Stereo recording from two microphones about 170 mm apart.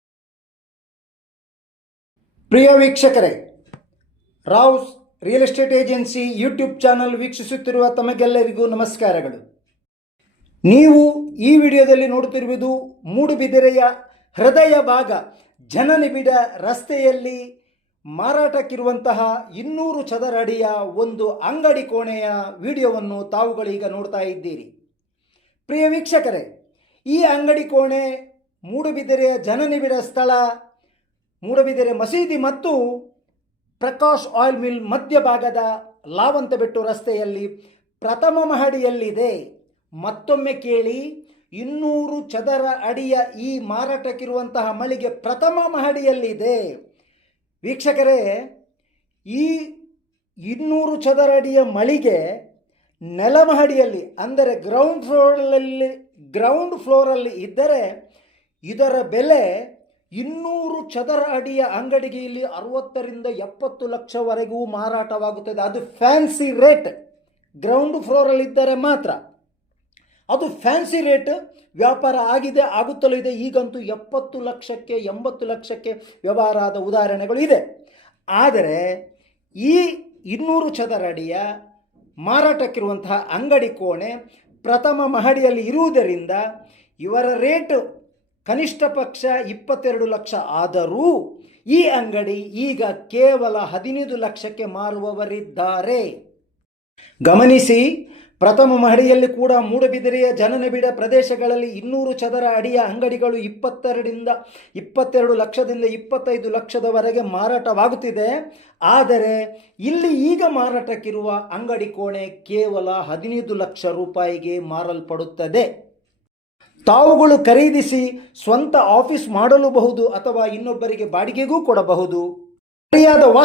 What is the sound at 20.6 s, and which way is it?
Speech, 30° left (ahead or behind).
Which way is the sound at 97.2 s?
45° left (ahead or behind).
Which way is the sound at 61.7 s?
35° left (ahead or behind).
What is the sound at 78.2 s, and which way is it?
A woman's voice, 45° left (ahead or behind).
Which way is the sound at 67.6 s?
40° left (ahead or behind).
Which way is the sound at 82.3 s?
40° left (ahead or behind).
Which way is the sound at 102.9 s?
40° left (ahead or behind).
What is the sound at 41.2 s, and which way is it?
Speech, 30° left (ahead or behind).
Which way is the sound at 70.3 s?
40° left (ahead or behind).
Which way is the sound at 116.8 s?
35° left (ahead or behind).